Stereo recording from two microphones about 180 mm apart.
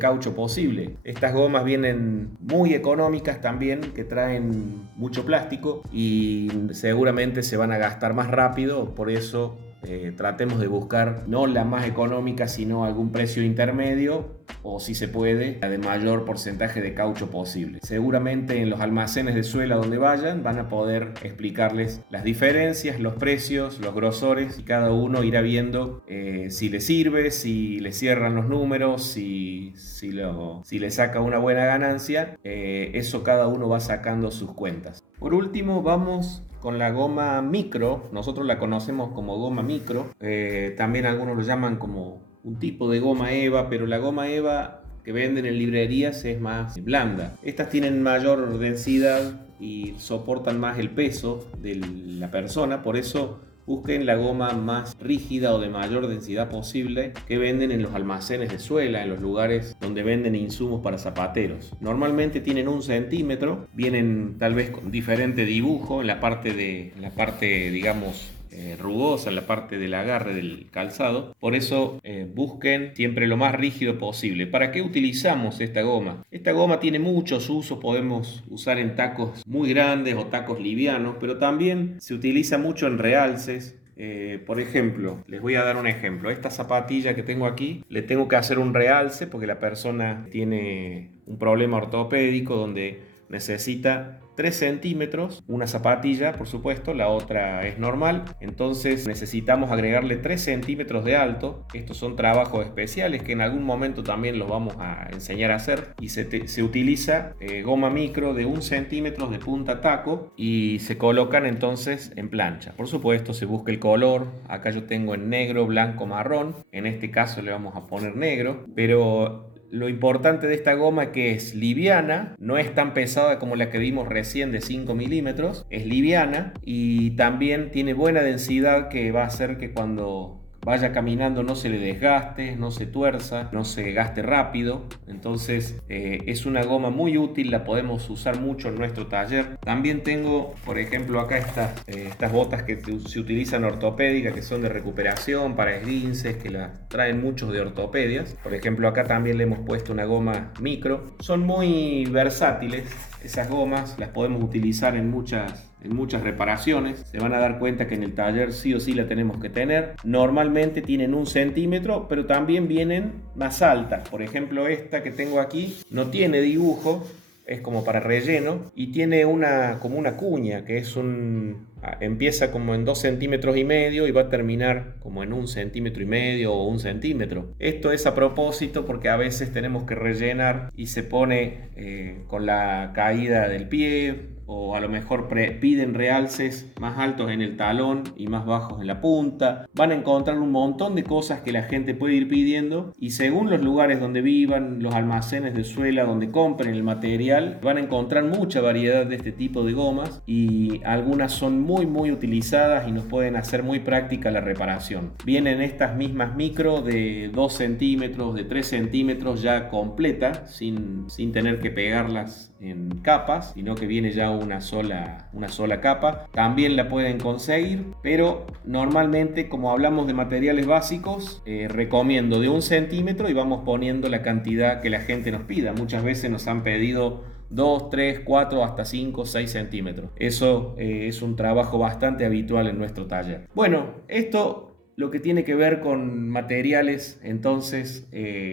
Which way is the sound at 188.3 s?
35° right (ahead or behind).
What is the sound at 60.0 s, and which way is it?
A man's voice, 50° right (ahead or behind).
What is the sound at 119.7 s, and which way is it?
Speech, 45° right (ahead or behind).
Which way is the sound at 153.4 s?
55° right (ahead or behind).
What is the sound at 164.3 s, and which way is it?
Speech, 45° right (ahead or behind).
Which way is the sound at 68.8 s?
50° right (ahead or behind).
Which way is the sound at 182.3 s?
50° right (ahead or behind).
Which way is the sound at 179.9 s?
55° right (ahead or behind).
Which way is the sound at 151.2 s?
40° right (ahead or behind).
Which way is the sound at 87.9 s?
50° right (ahead or behind).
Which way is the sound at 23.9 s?
50° right (ahead or behind).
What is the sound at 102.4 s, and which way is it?
Speech, 45° right (ahead or behind).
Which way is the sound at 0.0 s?
45° right (ahead or behind).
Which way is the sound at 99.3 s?
45° right (ahead or behind).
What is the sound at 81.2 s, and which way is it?
Speech, 45° right (ahead or behind).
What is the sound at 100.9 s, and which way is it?
Speech, 35° right (ahead or behind).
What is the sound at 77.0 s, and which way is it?
Speech, 20° right (ahead or behind).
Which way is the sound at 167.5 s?
55° right (ahead or behind).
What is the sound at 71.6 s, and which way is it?
Speech, 45° right (ahead or behind).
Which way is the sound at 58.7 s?
20° right (ahead or behind).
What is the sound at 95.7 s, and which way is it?
Speech, 45° right (ahead or behind).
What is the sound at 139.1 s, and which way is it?
Speech, 45° right (ahead or behind).